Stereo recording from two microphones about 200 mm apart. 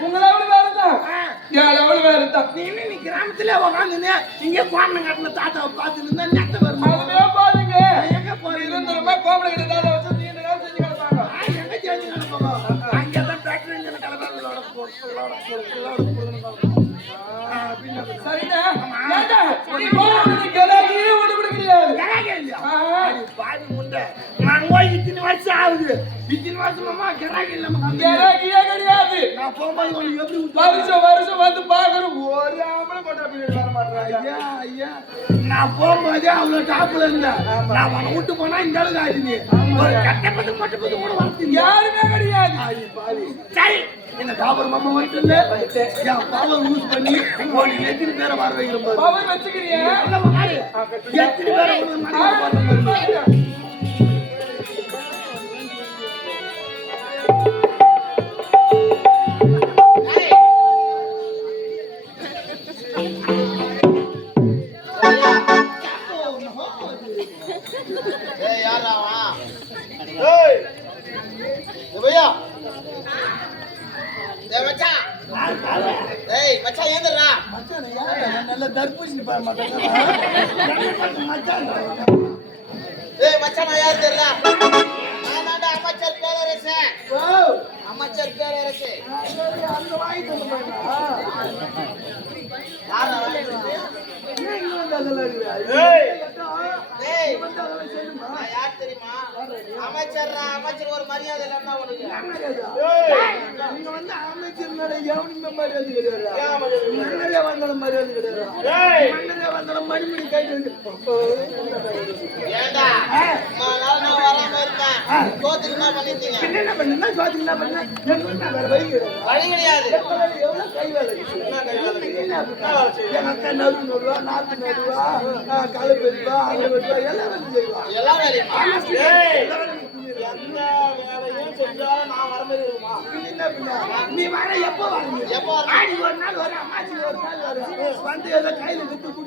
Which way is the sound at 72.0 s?
20° left (ahead or behind).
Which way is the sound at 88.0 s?
20° left (ahead or behind).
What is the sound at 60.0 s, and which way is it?
Music, 20° left (ahead or behind).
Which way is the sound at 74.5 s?
20° left (ahead or behind).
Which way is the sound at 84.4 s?
Centre (ahead or behind).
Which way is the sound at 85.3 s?
20° left (ahead or behind).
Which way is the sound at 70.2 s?
20° left (ahead or behind).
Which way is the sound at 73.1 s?
55° left (ahead or behind).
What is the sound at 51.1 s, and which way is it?
A man's voice, 10° right (ahead or behind).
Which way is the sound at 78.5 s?
25° left (ahead or behind).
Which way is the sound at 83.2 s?
15° left (ahead or behind).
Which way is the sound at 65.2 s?
Centre (ahead or behind).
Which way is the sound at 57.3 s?
5° left (ahead or behind).